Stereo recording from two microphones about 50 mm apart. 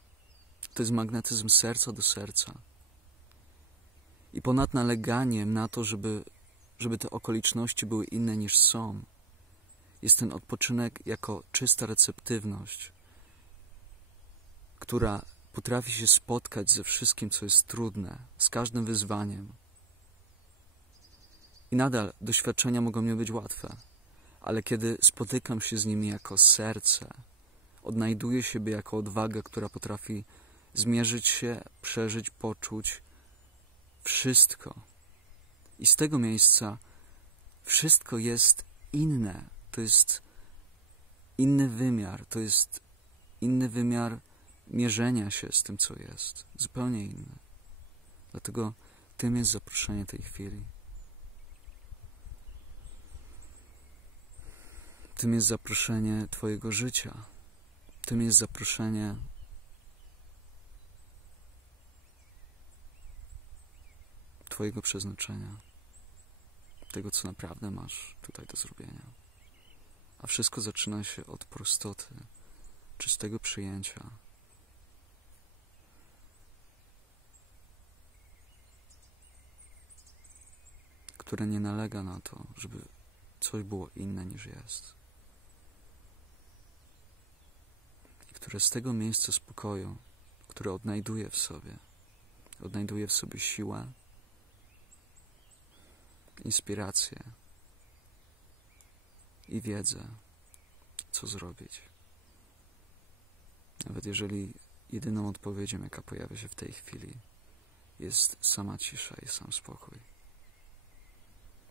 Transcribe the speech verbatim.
To jest magnetyzm serca do serca. I ponad naleganiem na to, żeby, żeby te okoliczności były inne niż są, jest ten odpoczynek jako czysta receptywność, która potrafi się spotkać ze wszystkim, co jest trudne, z każdym wyzwaniem. I nadal doświadczenia mogą nie być łatwe, ale kiedy spotykam się z nimi jako serce, odnajduję siebie jako odwagę, która potrafi zmierzyć się, przeżyć, poczuć wszystko. I z tego miejsca wszystko jest inne. To jest inny wymiar. To jest inny wymiar mierzenia się z tym, co jest. Zupełnie inny. Dlatego tym jest zaproszenie tej chwili. Tym jest zaproszenie Twojego życia. Tym jest zaproszenie Twojego przeznaczenia. Tego, co naprawdę masz tutaj do zrobienia. A wszystko zaczyna się od prostoty, czystego przyjęcia. Które nie nalega na to, żeby coś było inne niż jest. I które z tego miejsca spokoju, które odnajduje w sobie, odnajduje w sobie siłę, inspirację i wiedzę, co zrobić. Nawet jeżeli jedyną odpowiedzią, jaka pojawia się w tej chwili, jest sama cisza i sam spokój.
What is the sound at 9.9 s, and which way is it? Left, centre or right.
Speech, right.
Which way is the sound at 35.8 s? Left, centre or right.
Right.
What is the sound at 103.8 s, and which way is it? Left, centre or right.
Speech, right.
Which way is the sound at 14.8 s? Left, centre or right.
Right.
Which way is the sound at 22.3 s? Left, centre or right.
Right.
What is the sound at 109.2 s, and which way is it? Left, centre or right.
Speech, right.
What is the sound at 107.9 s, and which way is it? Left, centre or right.
Speech, right.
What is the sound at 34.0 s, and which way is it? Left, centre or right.
Speech, right.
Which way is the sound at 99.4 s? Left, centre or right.
Right.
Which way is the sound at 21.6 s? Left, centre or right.
Right.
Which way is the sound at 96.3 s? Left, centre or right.
Right.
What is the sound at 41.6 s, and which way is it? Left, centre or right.
Speech, right.